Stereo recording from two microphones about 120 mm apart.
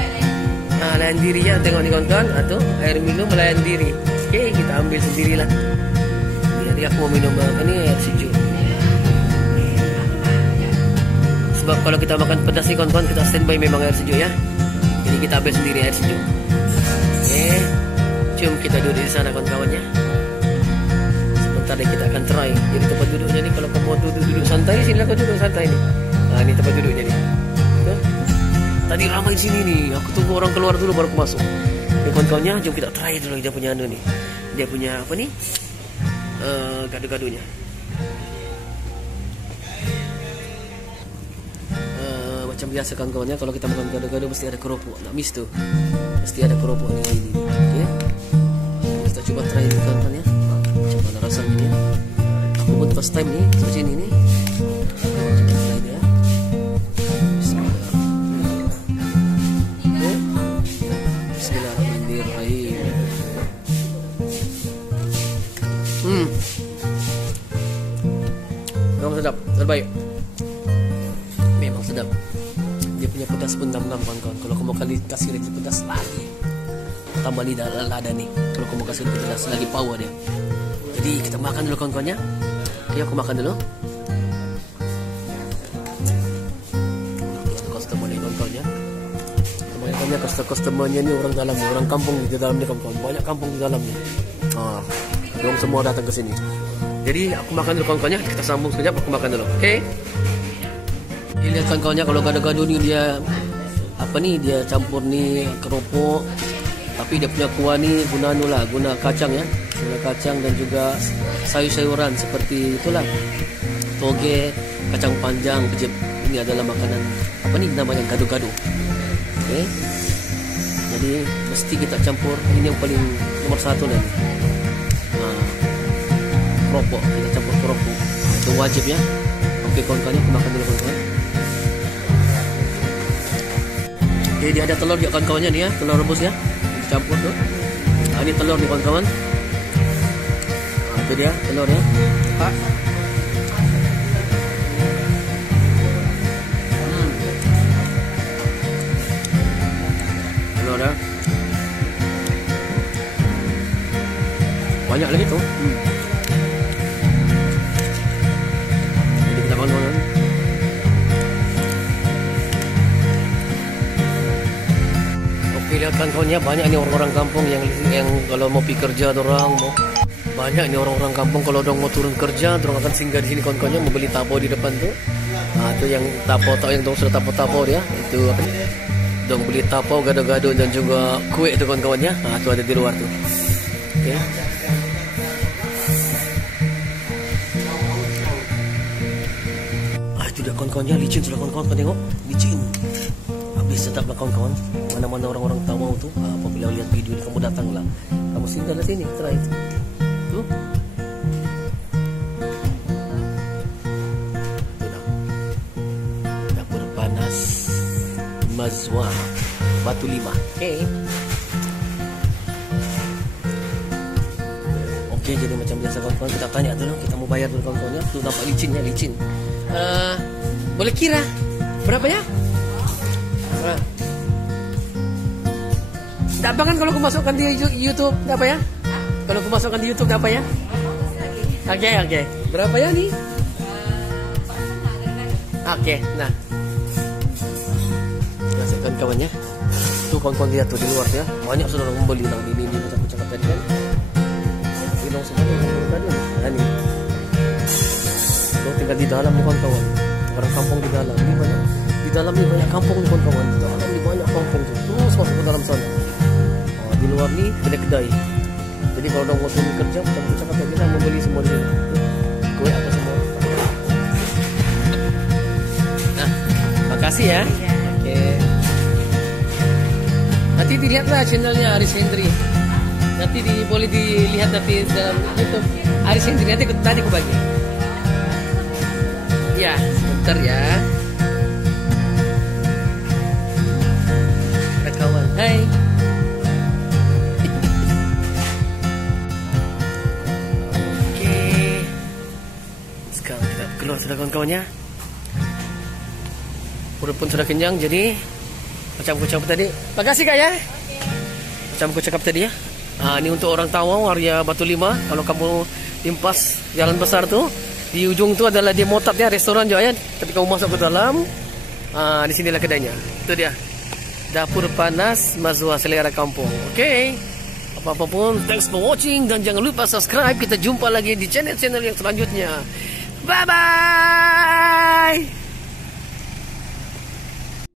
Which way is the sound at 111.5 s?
5° right (ahead or behind).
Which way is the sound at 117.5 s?
15° right (ahead or behind).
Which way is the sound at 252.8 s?
Centre (ahead or behind).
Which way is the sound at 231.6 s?
20° right (ahead or behind).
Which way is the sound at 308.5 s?
5° left (ahead or behind).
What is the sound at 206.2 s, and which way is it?
Music, centre (ahead or behind).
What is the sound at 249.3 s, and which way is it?
Speech, centre (ahead or behind).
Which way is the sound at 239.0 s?
60° left (ahead or behind).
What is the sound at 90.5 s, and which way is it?
Speech, 5° left (ahead or behind).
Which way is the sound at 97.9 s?
5° left (ahead or behind).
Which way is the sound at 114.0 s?
5° right (ahead or behind).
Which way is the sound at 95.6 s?
20° left (ahead or behind).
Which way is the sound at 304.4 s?
5° left (ahead or behind).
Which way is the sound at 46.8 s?
Centre (ahead or behind).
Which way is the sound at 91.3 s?
30° left (ahead or behind).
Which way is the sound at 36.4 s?
20° left (ahead or behind).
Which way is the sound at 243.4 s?
Centre (ahead or behind).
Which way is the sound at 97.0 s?
10° left (ahead or behind).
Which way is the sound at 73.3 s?
5° left (ahead or behind).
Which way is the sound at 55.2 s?
Centre (ahead or behind).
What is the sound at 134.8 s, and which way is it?
Speech, 5° right (ahead or behind).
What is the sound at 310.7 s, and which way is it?
Speech, 20° left (ahead or behind).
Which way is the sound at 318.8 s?
50° right (ahead or behind).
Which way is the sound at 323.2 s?
10° left (ahead or behind).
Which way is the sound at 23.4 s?
Centre (ahead or behind).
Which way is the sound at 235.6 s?
20° right (ahead or behind).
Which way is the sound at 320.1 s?
10° left (ahead or behind).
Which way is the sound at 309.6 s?
10° left (ahead or behind).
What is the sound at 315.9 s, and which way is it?
Speech, 5° left (ahead or behind).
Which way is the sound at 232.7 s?
35° left (ahead or behind).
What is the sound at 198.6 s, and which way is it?
Speech, 20° right (ahead or behind).